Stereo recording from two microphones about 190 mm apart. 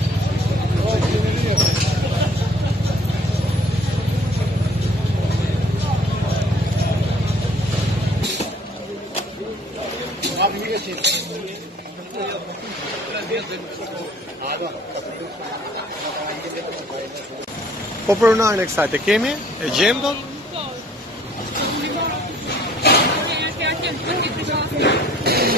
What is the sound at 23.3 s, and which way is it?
Vehicle, 65° right (ahead or behind).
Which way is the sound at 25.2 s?
55° right (ahead or behind).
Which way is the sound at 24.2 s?
65° right (ahead or behind).